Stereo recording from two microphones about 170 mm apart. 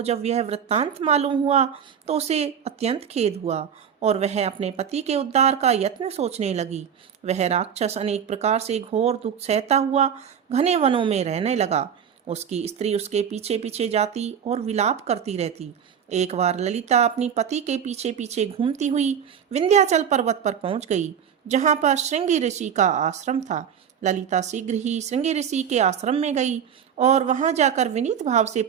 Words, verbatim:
जब यह वृत्तांत मालूम हुआ तो उसे अत्यंत खेद हुआ और वह अपने पति के उद्धार का यत्न सोचने लगी। वह राक्षस अनेक प्रकार से घोर दुख सहता हुआ घने वनों में रहने लगा। उसकी स्त्री उसके पीछे पीछे जाती और विलाप करती रहती। एक बार ललिता अपनी पति के पीछे पीछे घूमती हुई विंध्याचल पर्वत पर पहुंच गई, जहां पर श्रृंगी ऋषि का आश्रम था। ललिता शीघ्र ही श्रृंगी ऋषि के आश्रम में गई और वहां जाकर विनीत भाव से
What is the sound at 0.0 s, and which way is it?
Speech, 40° right (ahead or behind).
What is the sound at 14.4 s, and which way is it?
Speech, 40° right (ahead or behind).